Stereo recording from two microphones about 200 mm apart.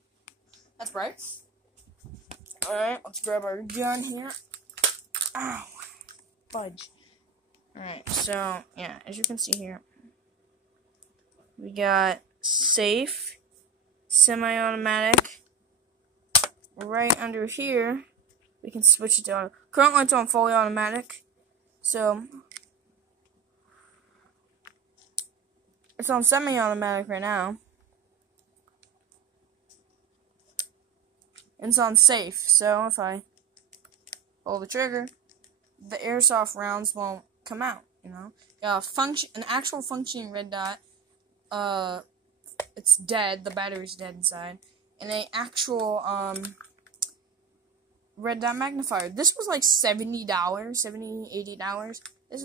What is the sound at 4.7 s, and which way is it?
Crushing, 60° right (ahead or behind).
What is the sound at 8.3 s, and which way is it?
Speech, 10° left (ahead or behind).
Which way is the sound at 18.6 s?
10° right (ahead or behind).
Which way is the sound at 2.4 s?
10° right (ahead or behind).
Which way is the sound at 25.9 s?
10° right (ahead or behind).